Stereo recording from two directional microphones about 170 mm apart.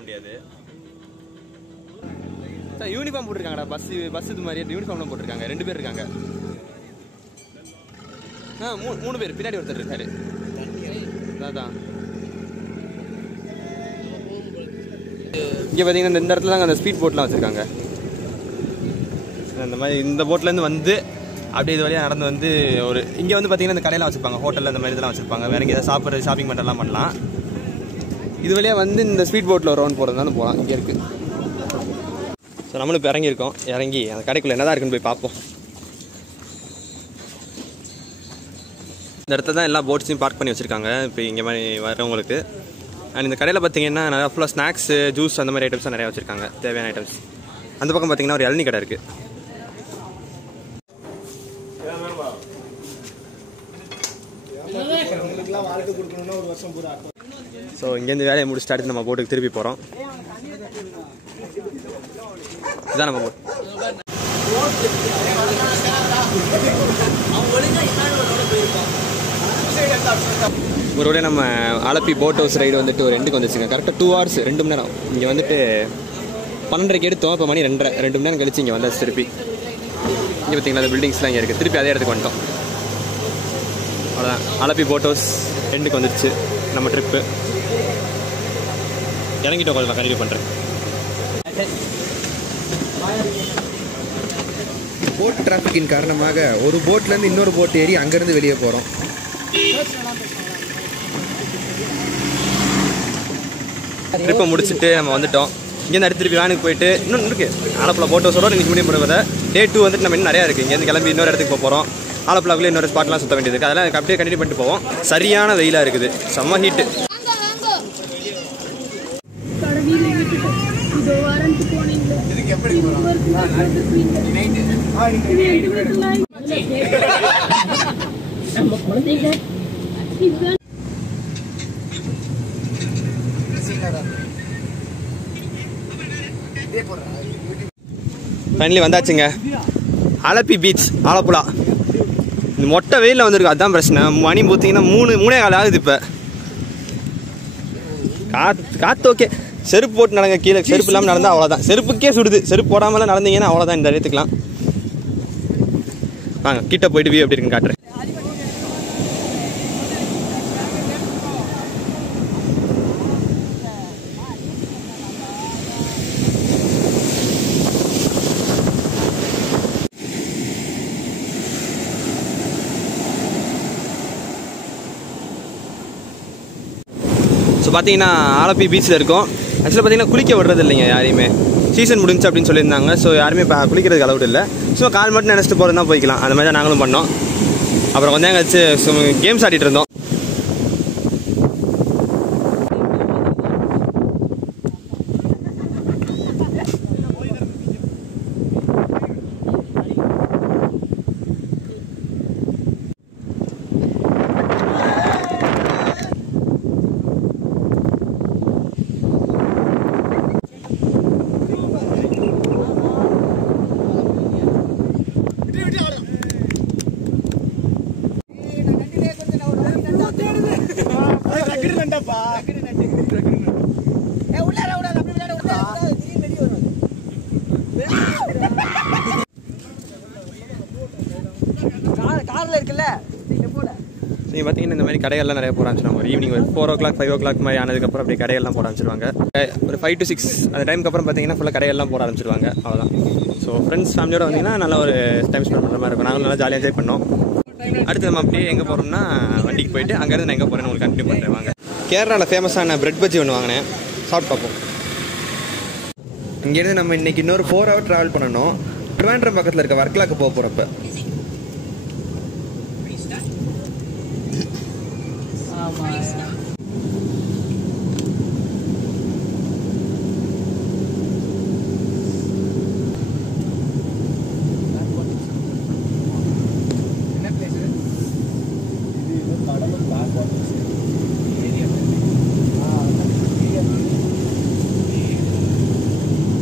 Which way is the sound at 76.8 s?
35° right (ahead or behind).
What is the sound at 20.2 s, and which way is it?
A man's voice, 5° right (ahead or behind).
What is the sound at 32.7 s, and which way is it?
A man's voice, centre (ahead or behind).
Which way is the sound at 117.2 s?
65° left (ahead or behind).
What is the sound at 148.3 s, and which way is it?
Speech, 5° left (ahead or behind).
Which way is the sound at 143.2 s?
Centre (ahead or behind).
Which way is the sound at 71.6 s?
Centre (ahead or behind).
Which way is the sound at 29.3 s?
10° right (ahead or behind).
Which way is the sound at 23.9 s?
20° right (ahead or behind).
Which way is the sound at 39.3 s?
5° left (ahead or behind).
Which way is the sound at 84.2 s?
5° left (ahead or behind).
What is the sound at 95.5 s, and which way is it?
Speech, 80° right.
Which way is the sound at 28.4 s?
20° right (ahead or behind).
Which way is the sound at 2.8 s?
10° left (ahead or behind).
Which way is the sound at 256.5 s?
80° right.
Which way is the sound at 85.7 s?
25° left (ahead or behind).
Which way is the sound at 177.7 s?
Centre (ahead or behind).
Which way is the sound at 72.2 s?
15° right (ahead or behind).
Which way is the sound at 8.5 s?
Centre (ahead or behind).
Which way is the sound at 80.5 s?
5° right (ahead or behind).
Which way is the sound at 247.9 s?
Centre (ahead or behind).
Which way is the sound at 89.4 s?
35° left (ahead or behind).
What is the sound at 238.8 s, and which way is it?
Speech, 10° left (ahead or behind).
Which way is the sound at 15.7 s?
5° right (ahead or behind).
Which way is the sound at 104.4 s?
Centre (ahead or behind).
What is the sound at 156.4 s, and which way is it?
Speech, 5° left (ahead or behind).